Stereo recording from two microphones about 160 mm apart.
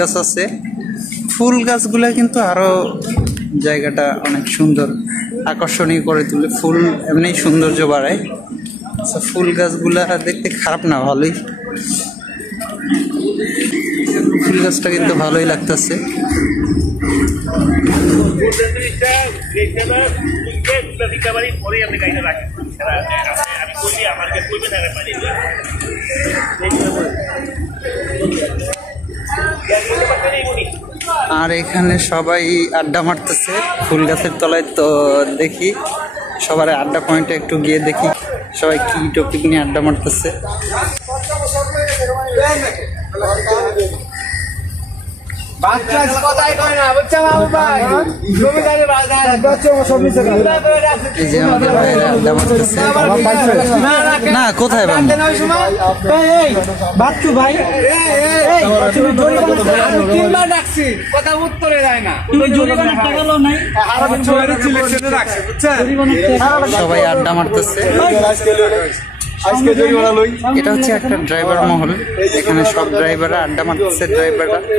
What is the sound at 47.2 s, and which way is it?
Speech, 5° left (ahead or behind).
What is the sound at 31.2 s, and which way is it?
A man's voice, centre (ahead or behind).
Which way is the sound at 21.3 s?
10° right (ahead or behind).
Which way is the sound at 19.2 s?
50° left (ahead or behind).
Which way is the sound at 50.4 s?
45° left (ahead or behind).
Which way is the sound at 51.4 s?
30° left (ahead or behind).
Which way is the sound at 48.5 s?
35° left (ahead or behind).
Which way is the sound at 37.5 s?
5° left (ahead or behind).